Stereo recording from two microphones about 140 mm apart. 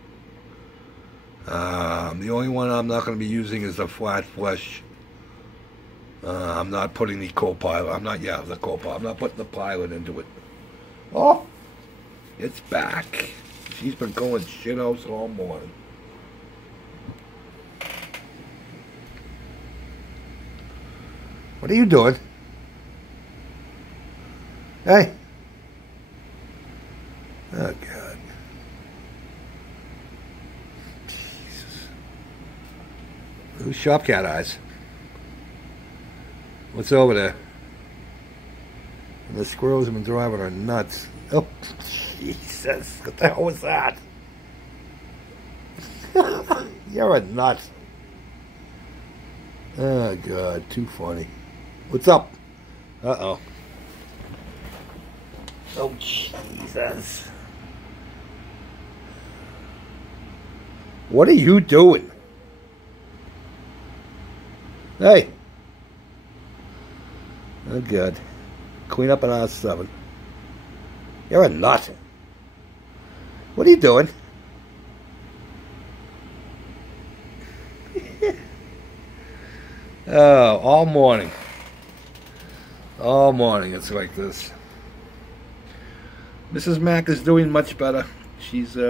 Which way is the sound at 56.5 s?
20° right (ahead or behind).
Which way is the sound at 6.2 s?
5° left (ahead or behind).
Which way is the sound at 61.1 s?
25° right (ahead or behind).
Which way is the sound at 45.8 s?
30° right (ahead or behind).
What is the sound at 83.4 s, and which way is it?
Speech, 25° right (ahead or behind).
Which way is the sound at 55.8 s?
40° right (ahead or behind).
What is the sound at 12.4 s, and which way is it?
Speech, 10° left (ahead or behind).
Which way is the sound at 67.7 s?
25° right (ahead or behind).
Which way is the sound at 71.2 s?
25° right (ahead or behind).